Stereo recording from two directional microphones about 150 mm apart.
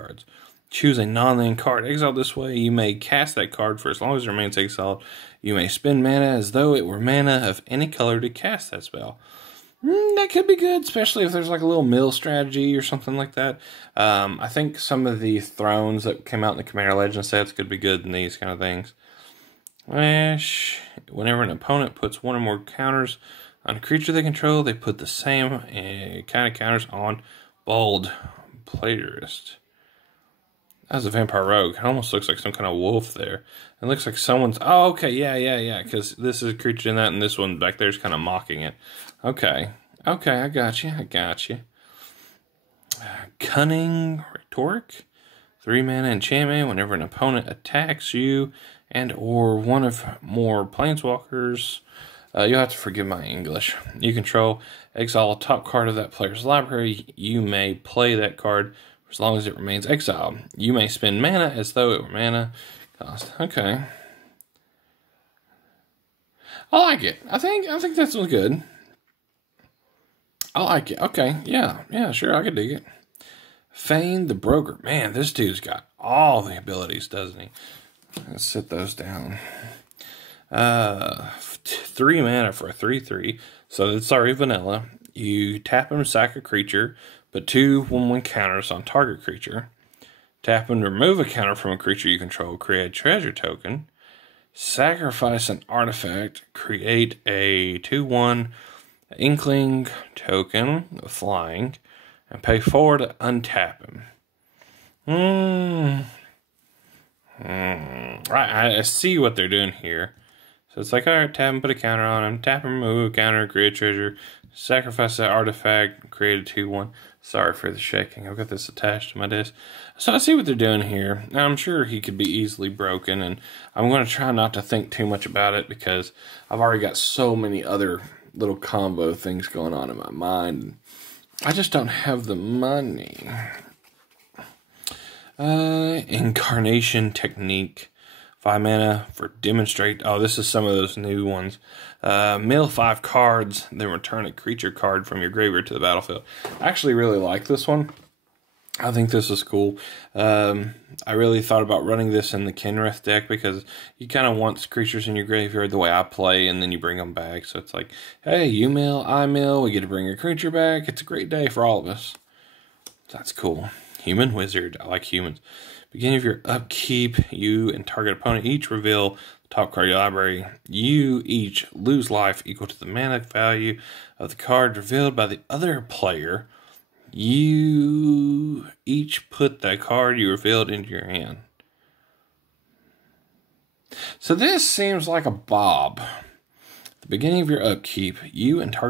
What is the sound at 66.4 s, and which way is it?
A woman's voice, 40° right (ahead or behind).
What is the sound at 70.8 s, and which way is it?
Speech, 40° right (ahead or behind).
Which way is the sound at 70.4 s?
35° right (ahead or behind).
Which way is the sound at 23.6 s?
40° right (ahead or behind).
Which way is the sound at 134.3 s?
40° right (ahead or behind).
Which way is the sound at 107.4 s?
40° right (ahead or behind).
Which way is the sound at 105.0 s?
45° right (ahead or behind).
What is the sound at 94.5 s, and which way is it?
Speech, 45° right (ahead or behind).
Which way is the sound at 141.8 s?
40° right (ahead or behind).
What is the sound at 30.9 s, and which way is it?
Speech, 40° right (ahead or behind).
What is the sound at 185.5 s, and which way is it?
Speech, 40° right (ahead or behind).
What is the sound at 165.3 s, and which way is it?
Speech, 40° right (ahead or behind).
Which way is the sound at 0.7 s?
45° right (ahead or behind).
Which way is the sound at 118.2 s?
20° right (ahead or behind).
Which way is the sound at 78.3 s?
20° right (ahead or behind).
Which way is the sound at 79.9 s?
45° right (ahead or behind).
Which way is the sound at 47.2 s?
40° right (ahead or behind).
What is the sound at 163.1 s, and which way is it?
Speech, 40° right (ahead or behind).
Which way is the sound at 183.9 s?
40° right (ahead or behind).